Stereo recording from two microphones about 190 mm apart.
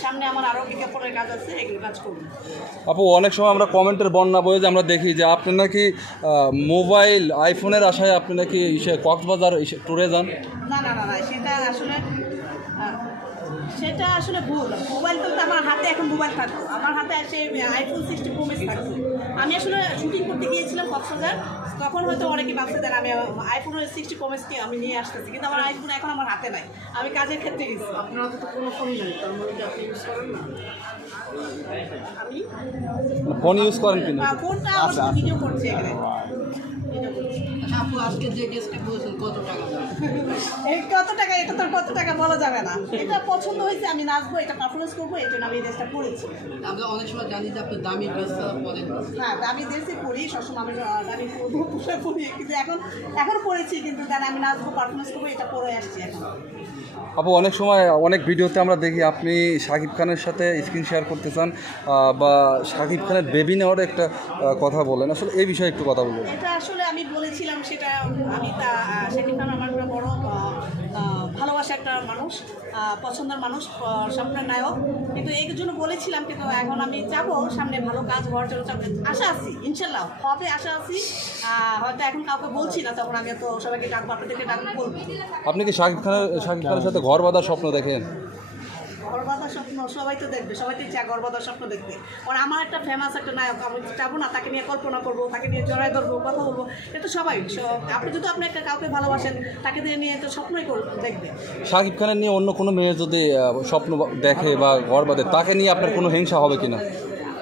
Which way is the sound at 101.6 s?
20° left (ahead or behind).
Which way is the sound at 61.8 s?
25° left (ahead or behind).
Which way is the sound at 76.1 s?
25° left (ahead or behind).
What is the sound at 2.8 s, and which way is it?
A man's voice, 30° left (ahead or behind).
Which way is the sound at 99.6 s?
20° left (ahead or behind).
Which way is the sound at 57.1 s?
20° left (ahead or behind).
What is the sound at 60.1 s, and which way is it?
A man's voice, centre (ahead or behind).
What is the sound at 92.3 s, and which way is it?
A man's voice, 25° left (ahead or behind).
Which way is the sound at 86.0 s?
20° left (ahead or behind).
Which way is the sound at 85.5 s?
25° left (ahead or behind).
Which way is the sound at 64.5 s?
15° left (ahead or behind).